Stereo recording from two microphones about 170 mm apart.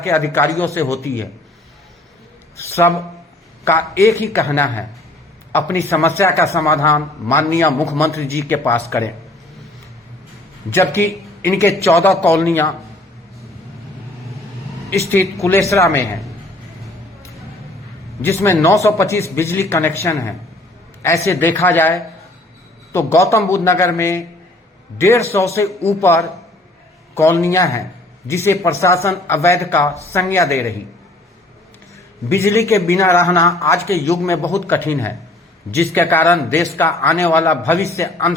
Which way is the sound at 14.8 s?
15° left (ahead or behind).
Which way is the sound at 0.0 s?
15° left (ahead or behind).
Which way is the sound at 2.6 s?
15° left (ahead or behind).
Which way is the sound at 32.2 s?
15° left (ahead or behind).